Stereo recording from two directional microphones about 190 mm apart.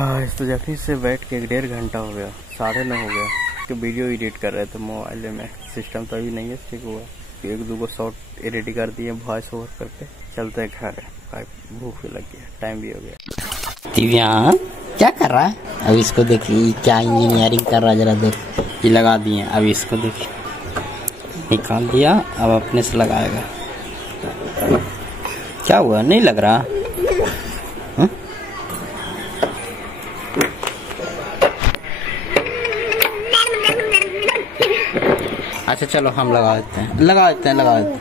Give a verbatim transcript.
तो जैसे से बैठ के एक डेढ़ घंटा हो गया, साढ़े नौ हो गया कि वीडियो एडिट कर रहे थे मोबाइल में। सिस्टम तो अभी नहीं है ठीक हुआ, एक दो को शॉर्ट एडिट कर दिए वॉइस ओवर करके। चलते घर, भूख लग गया, टाइम भी हो गया। दिव्यांग क्या कर रहा है? अब इसको देखिए क्या इंजीनियरिंग कर रहा है, जरा देख। ये लगा दिए, अब इसको देखिए निकाल दिया, अब अपने से लगाएगा। क्या हुआ, नहीं लग रहा? हा? अच्छा चलो हम लगा देते हैं, लगा देते हैं, लगा देते हैं।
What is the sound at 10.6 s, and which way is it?
Speech, 10° right (ahead or behind).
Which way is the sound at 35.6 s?
30° left (ahead or behind).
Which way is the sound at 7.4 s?
15° right (ahead or behind).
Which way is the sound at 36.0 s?
50° left (ahead or behind).